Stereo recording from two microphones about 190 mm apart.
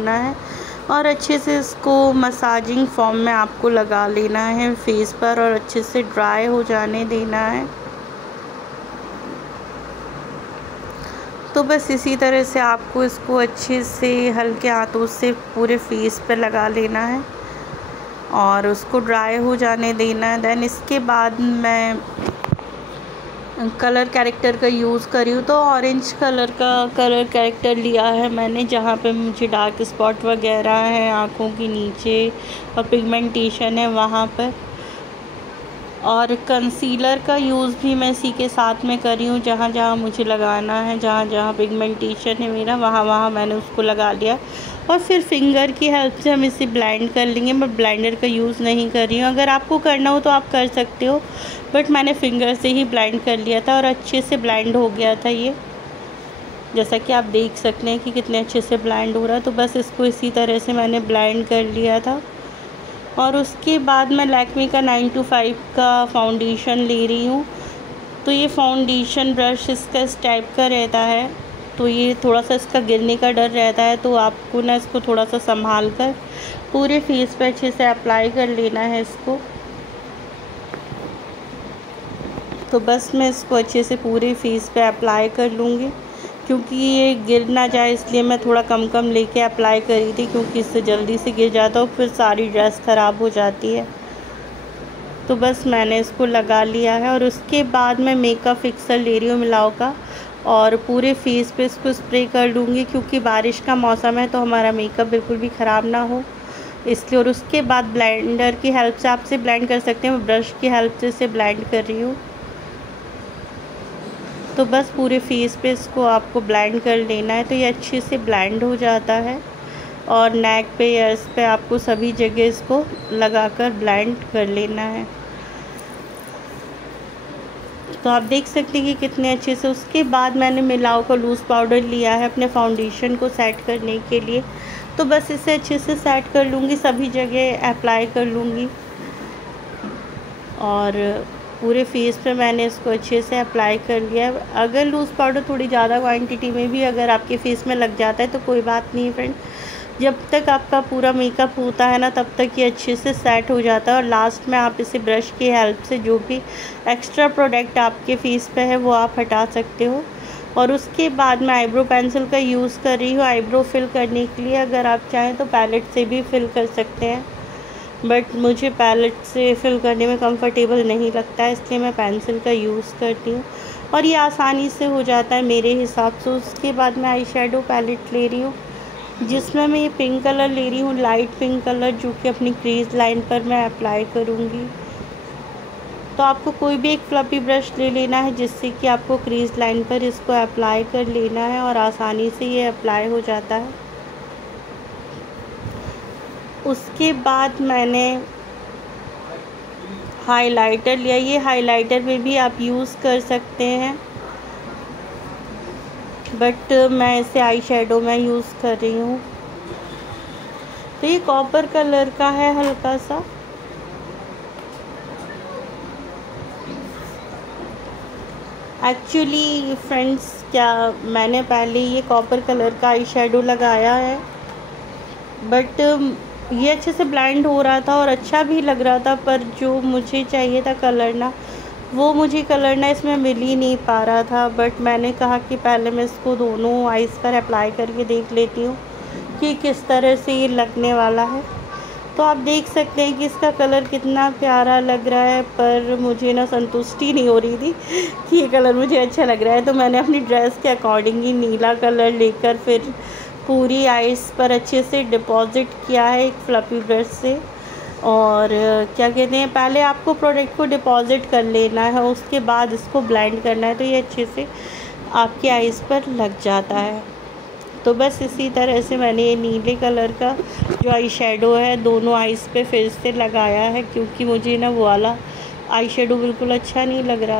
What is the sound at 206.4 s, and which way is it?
Speech, 10° left (ahead or behind).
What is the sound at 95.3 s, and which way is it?
A woman's voice, 5° left (ahead or behind).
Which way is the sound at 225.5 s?
10° left (ahead or behind).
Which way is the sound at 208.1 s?
10° left (ahead or behind).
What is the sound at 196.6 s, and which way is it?
Speech, 10° left (ahead or behind).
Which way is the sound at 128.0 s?
Centre (ahead or behind).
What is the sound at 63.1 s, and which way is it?
Speech, 10° left (ahead or behind).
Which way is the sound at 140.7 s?
Centre (ahead or behind).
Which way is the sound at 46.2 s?
5° left (ahead or behind).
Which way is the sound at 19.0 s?
Centre (ahead or behind).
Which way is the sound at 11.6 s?
Centre (ahead or behind).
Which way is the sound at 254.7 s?
10° left (ahead or behind).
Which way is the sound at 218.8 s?
15° left (ahead or behind).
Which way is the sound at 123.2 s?
5° right (ahead or behind).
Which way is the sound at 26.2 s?
10° left (ahead or behind).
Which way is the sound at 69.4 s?
10° left (ahead or behind).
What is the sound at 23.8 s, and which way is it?
Speech, 10° left (ahead or behind).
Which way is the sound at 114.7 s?
Centre (ahead or behind).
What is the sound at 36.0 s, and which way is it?
Speech, 10° left (ahead or behind).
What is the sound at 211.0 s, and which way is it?
A woman's voice, 10° left (ahead or behind).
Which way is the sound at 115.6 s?
Centre (ahead or behind).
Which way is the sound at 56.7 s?
10° left (ahead or behind).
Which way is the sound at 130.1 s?
10° right (ahead or behind).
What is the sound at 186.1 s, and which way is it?
A woman's voice, 5° left (ahead or behind).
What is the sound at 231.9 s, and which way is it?
A woman's voice, centre (ahead or behind).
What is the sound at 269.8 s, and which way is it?
A woman's voice, 5° left (ahead or behind).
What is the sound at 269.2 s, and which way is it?
Speech, 30° right (ahead or behind).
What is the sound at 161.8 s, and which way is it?
Speech, centre (ahead or behind).